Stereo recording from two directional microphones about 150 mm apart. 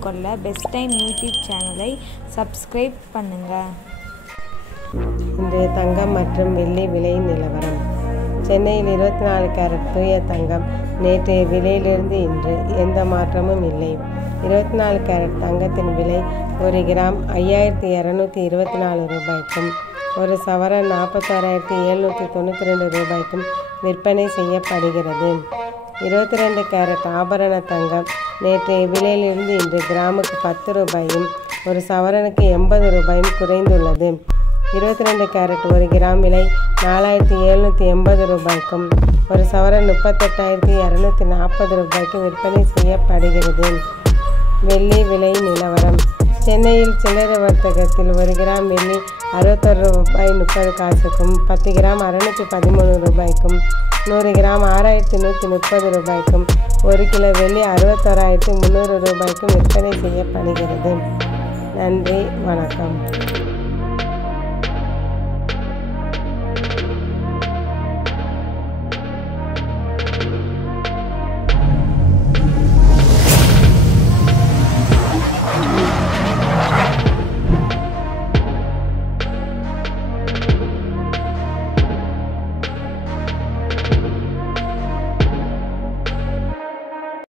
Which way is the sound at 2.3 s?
45° left (ahead or behind).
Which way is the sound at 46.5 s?
30° left (ahead or behind).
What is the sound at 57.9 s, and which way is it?
Music, 25° left (ahead or behind).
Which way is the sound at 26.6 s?
30° left (ahead or behind).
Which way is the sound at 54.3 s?
25° left (ahead or behind).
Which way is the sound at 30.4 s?
25° left (ahead or behind).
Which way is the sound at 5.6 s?
30° left (ahead or behind).